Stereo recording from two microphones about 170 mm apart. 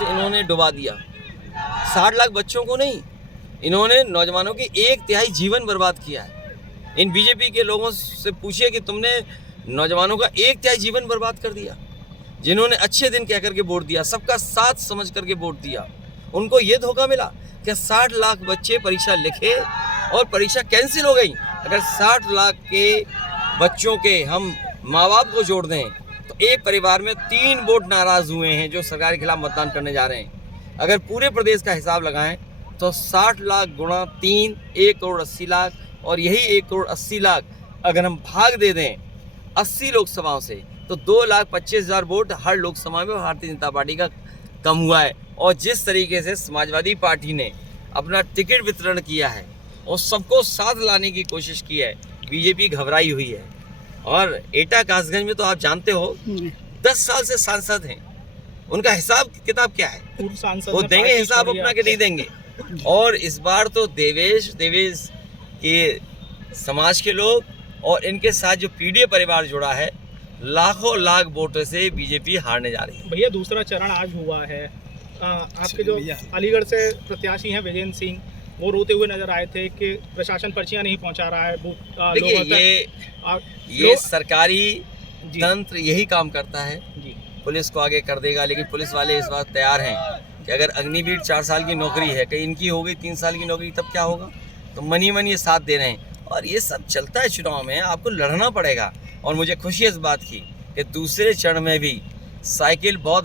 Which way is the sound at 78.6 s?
80° right.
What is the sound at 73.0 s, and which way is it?
Speech, 80° right.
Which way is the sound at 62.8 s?
15° right (ahead or behind).